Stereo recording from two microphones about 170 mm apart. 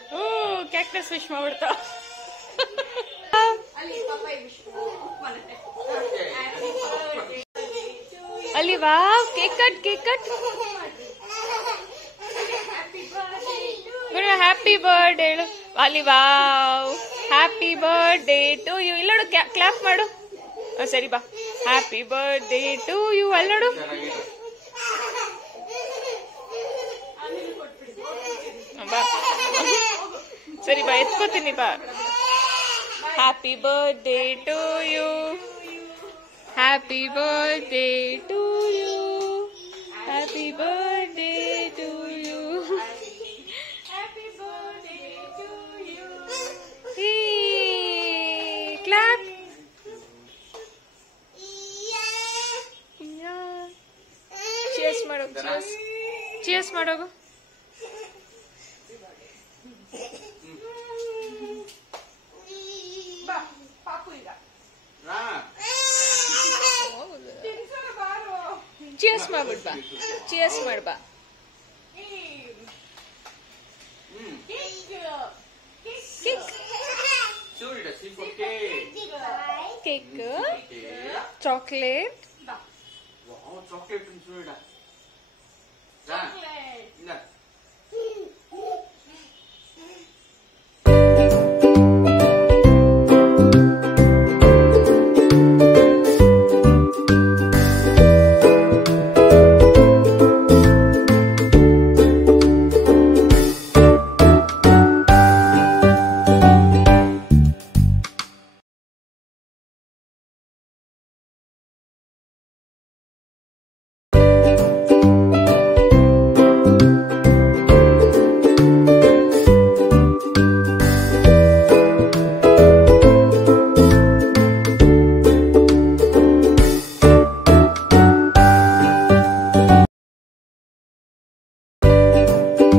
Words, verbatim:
Oh, cactus fish ಮಾಡ್ತಾ. ಅಲ್ಲಿ papaya fish ಬರುತ್ತೆ. ಅಲ್ಲಿ wow cake cut cake cut. ಗುರು ಹ್ಯಾಪಿ ಬರ್ತ್ಡೇ ಹೇಳು. ಅಲ್ಲಿ wow happy birthday to you. ಇಲ್ಲ ನೋಡು ಕ್ಲಾಪ್ ಮಾಡು. ಸರಿ ಬಾ. Happy birthday to you. ಅಲ್ಲಿ ನೋಡು. ಬಾ ಸರಿ ಬಾ ಎತ್ಕೋತೀನಿ ಬಾ. Happy birthday to you. Happy birthday to you. Happy birthday to you. Happy birthday to you. Clap. Cheers ಮಾಡೋಗು. Cheers cheers ಮಾಡೋಗು. Cheers ಮಾಡ್ಬಿಡ್ ಬಾ. ಚಿಯರ್ಸ್ ಮಾಡ್ಬಾ. Cake chocolate chocolate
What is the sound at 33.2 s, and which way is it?
Speech, 15° left (ahead or behind).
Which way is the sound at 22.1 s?
5° right (ahead or behind).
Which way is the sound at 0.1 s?
5° right (ahead or behind).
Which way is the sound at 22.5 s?
Centre (ahead or behind).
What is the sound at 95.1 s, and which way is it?
Music, centre (ahead or behind).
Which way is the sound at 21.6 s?
5° right (ahead or behind).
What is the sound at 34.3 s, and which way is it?
Mantra, centre (ahead or behind).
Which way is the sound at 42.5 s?
20° left (ahead or behind).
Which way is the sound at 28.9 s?
Centre (ahead or behind).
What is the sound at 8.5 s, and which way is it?
A woman's voice, centre (ahead or behind).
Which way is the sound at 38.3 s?
20° left (ahead or behind).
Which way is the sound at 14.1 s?
Centre (ahead or behind).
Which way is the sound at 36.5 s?
Centre (ahead or behind).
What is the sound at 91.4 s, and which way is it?
Music, centre (ahead or behind).